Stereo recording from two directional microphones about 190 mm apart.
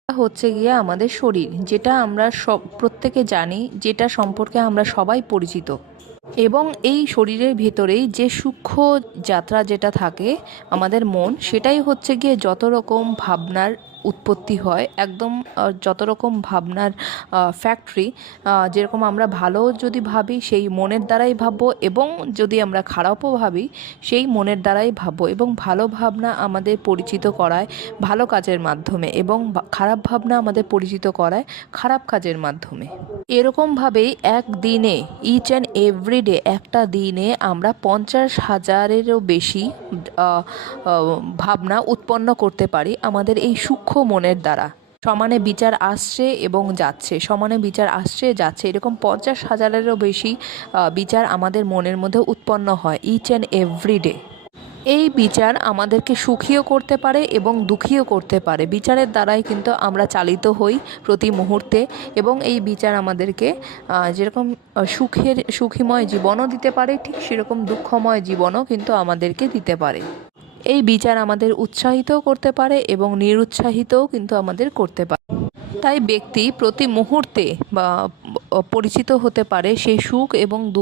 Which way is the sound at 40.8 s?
50° right (ahead or behind).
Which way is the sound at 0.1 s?
45° right (ahead or behind).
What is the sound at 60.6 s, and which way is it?
A woman's voice, 55° right (ahead or behind).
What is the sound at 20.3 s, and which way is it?
Speech, 50° right (ahead or behind).